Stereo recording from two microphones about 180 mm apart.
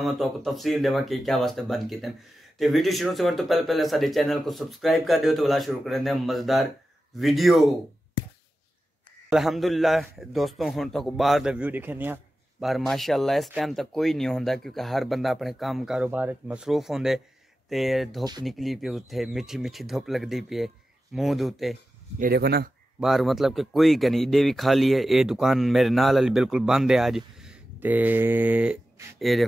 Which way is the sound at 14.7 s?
Centre (ahead or behind).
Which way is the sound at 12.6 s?
Centre (ahead or behind).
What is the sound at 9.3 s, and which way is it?
Speech, centre (ahead or behind).